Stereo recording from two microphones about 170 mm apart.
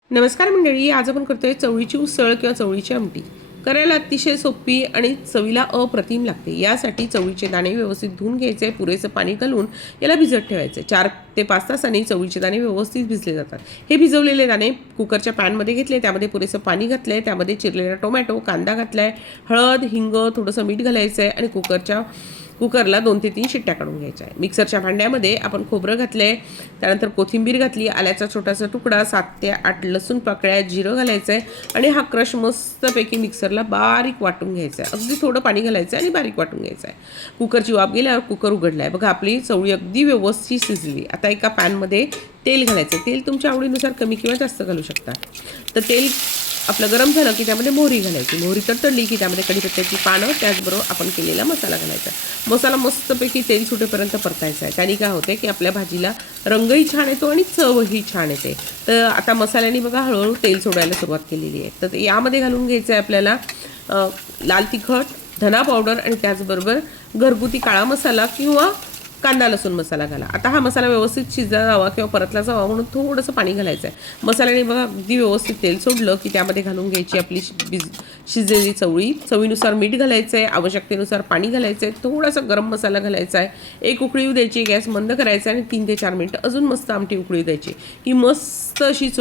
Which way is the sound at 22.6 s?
15° left (ahead or behind).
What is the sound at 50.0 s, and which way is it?
Sizzle, 15° left (ahead or behind).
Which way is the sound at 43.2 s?
15° left (ahead or behind).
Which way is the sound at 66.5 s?
15° left (ahead or behind).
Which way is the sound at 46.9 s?
15° left (ahead or behind).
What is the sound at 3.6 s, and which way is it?
A woman's voice, 20° left (ahead or behind).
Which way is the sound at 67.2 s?
20° left (ahead or behind).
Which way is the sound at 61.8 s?
20° left (ahead or behind).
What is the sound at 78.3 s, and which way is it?
A woman's voice, 15° left (ahead or behind).